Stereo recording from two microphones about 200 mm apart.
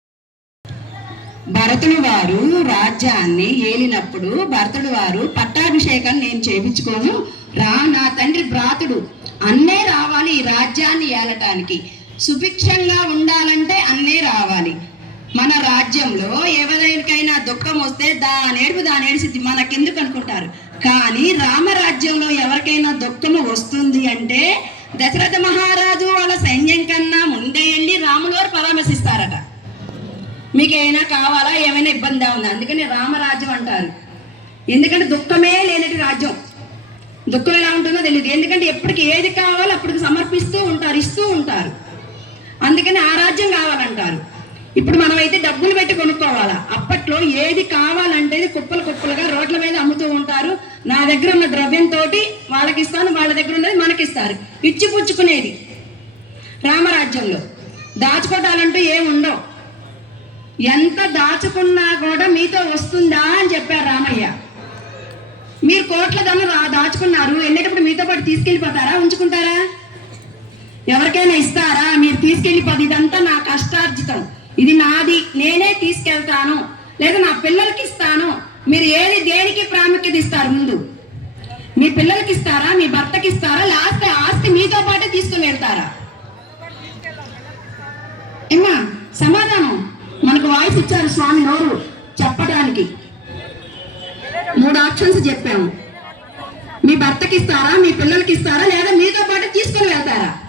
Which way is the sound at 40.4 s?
30° left (ahead or behind).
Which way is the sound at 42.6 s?
30° left (ahead or behind).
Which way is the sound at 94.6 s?
65° right (ahead or behind).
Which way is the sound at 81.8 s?
35° left (ahead or behind).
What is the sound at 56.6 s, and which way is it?
A woman's voice, 30° left (ahead or behind).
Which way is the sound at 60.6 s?
35° left (ahead or behind).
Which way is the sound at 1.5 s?
35° left (ahead or behind).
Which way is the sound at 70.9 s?
30° left (ahead or behind).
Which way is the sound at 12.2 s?
40° left (ahead or behind).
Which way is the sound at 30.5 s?
30° left (ahead or behind).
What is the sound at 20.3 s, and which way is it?
A woman's voice, 45° left (ahead or behind).